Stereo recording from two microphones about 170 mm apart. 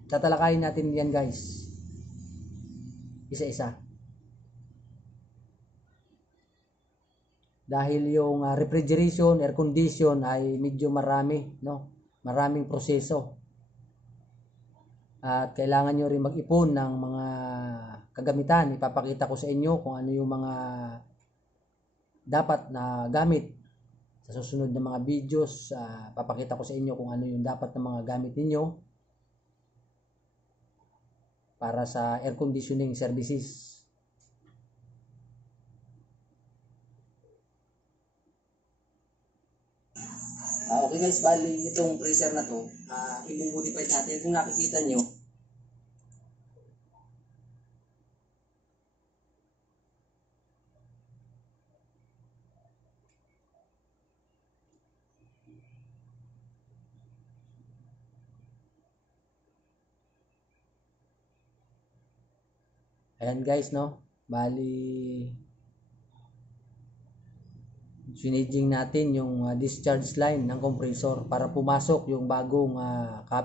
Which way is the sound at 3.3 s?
25° left (ahead or behind).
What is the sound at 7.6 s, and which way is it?
Speech, 15° left (ahead or behind).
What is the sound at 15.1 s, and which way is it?
Speech, 20° left (ahead or behind).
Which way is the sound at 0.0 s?
20° left (ahead or behind).